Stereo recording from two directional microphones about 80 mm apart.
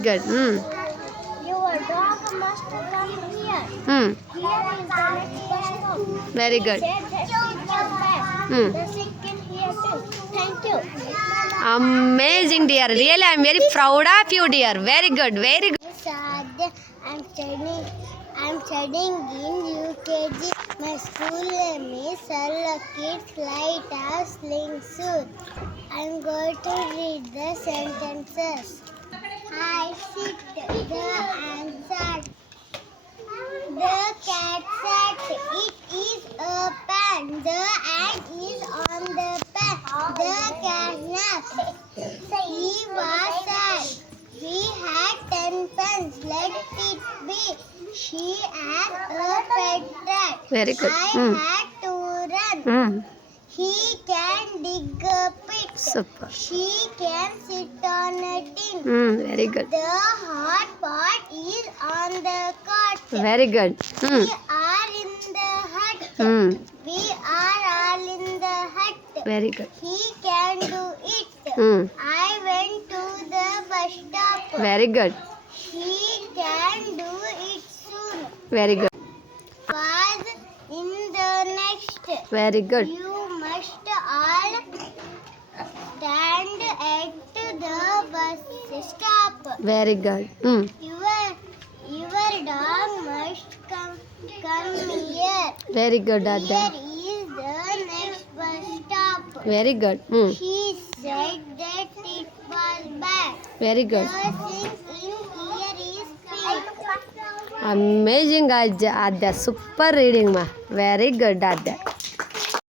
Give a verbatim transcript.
Good. Mm. Your dog must come here. Mm. Here is the next bus stop. Very good. Mm. The second here too. Thank you. Amazing, dear. Really, I am very proud of you, dear. Very good. Very good. I am studying. I am studying in U K G. My school name is Sarla Kids Lighthouse Linksuit. I am going to read the sentences. I sit. The answer. The cat sat. It is a pan. The ant is on the pan. The cat napped. He was sad. We had ten pens. Let it be. She had a pet rat. Very good. I mm. had to run. Mm. He can dig a pit. Super. She can sit on a tin. Mm, very good. The hot pot is on the cot. Very good. Mm. We are in the hut. Mm. We are all in the hut. Very good. He can do it. Mm. I went to the bus stop. Very good. He can do it soon. Very good. Was in the next. Very good. You must all stand at the bus stop. Very good. Mm. Your, your dog must come, come here. Very good, Dada. Here is the next bus stop. Very good. Mm. She said that it was bad. Very good. The things in here is pink. Amazing, Adya. Super reading, ma. Very good, Adya.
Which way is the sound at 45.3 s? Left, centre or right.
Left.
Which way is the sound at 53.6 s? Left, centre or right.
Left.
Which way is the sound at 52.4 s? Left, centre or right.
Left.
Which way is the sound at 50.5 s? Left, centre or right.
Centre.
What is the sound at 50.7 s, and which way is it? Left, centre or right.
A child's voice, left.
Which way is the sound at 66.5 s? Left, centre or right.
Left.